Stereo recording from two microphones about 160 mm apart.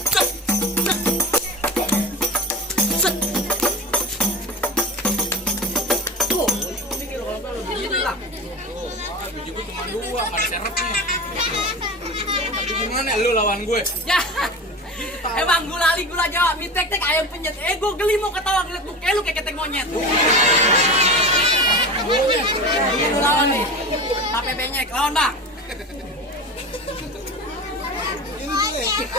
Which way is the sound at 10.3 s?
55° left (ahead or behind).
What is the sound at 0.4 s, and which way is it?
Music, 20° left (ahead or behind).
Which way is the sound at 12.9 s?
60° left (ahead or behind).